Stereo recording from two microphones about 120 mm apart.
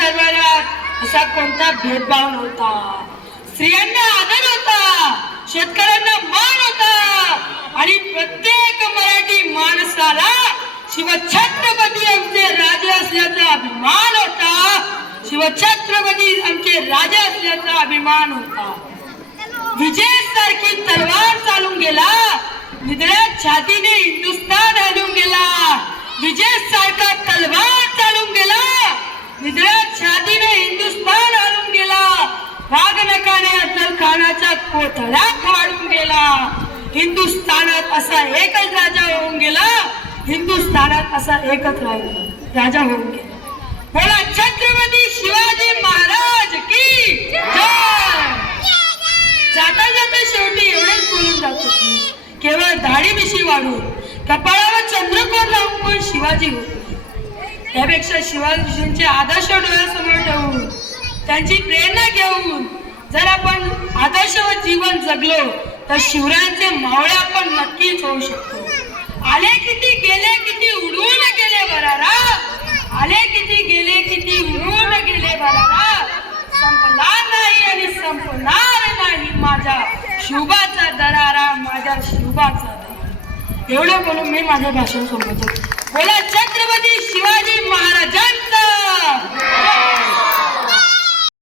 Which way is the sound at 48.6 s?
40° left (ahead or behind).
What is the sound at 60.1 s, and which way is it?
Speech, 25° left (ahead or behind).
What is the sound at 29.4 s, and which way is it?
Music, 5° left (ahead or behind).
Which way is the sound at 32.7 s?
5° left (ahead or behind).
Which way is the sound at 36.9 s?
Centre (ahead or behind).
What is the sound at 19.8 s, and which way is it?
A man's voice, centre (ahead or behind).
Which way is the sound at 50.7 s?
45° left (ahead or behind).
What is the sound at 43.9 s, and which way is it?
A woman's voice, centre (ahead or behind).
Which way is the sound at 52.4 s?
Centre (ahead or behind).